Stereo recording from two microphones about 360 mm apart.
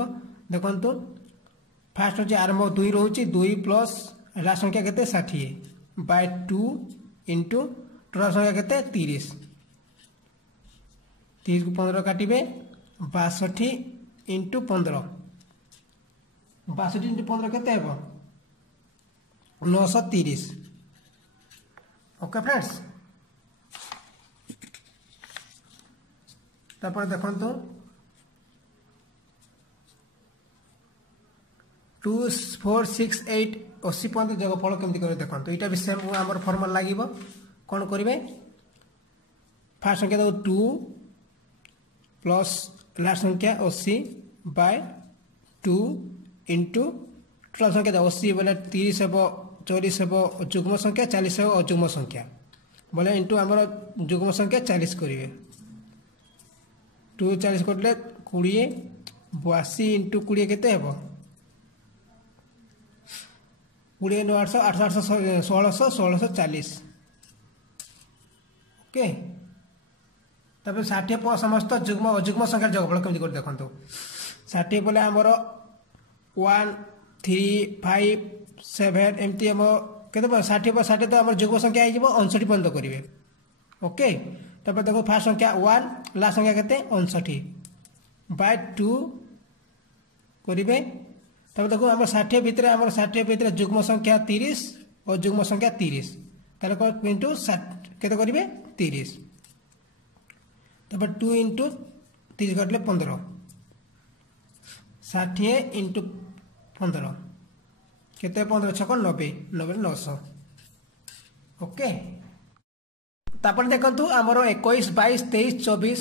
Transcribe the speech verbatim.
देखो फास्ट हूँ आरंभ दुई रोचे दुई प्लस ला संख्या के Shathi by two into total संख्या के तीस तीस को पंद्रह काटे बासठी इंटू पंद्रह बासठी इंटू पंद्रह के नौश तीस ओके फ्रेंड्स तापर देखो टू फोर सिक्स एट अशी पर्यंत जोगफल केमती कर देखो यहाँ भी सेम आम फर्मुला लगे कौन करेंगे फास्ट संख्या देखो टू प्लस लास्ट संख्या अशी बाय टू इंटू टोटाल संख्या अशी बोले तीस हे चौलीस हे जुग्म संख्या चालीस हे अजुग्म संख्या बोले इंटू आम जुग्म संख्या चालीस करेंगे टू चालीस कटे कोड़े बयासी इंटू कोड़े के कोड़े नौ आठश आठश आठश षोलश षोलश चालीस ओके तापर षाठी समस्त जुग्म अजुग्म संख्या जोगफल केमती कर देखो षाठी बोले आमर वन थ्री फाइव सेवेन एमती आम के षाठी षाठी तो आम जुग्म संख्या हो अणसठी पर्यंत करेंगे ओके तापर देखो फास्ट संख्या वन लास्ट संख्या के अणसठी बाय टू करेंगे तब देखो आम षाठी भितर आम षाठी भितर जुग्म संख्या तीस और जुग्म संख्या तीस ताले इंटू केते करेंगे तीस तब टू इंटू तीस कटे पंद्रह षाठी इंटू पंद्रह केते पंद्रह छक नब्बे नब्बे नौश ओके तापर देखु आमर इक्कीस बाईस तेईस चौबीस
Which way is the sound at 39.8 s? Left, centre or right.
Left.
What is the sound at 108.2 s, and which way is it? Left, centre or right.
Speech, left.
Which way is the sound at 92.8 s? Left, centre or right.
Left.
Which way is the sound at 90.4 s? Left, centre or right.
Left.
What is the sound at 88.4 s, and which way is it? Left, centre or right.
Speech, left.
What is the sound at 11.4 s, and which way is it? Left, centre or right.
A man's voice, centre.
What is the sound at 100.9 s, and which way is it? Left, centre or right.
Speech, left.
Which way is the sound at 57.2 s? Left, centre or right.
Left.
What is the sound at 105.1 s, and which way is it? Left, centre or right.
A man's voice, centre.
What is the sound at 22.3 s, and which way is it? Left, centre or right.
Speech, centre.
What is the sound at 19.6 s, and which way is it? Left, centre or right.
A man's voice, centre.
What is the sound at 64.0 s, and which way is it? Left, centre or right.
A man's voice, left.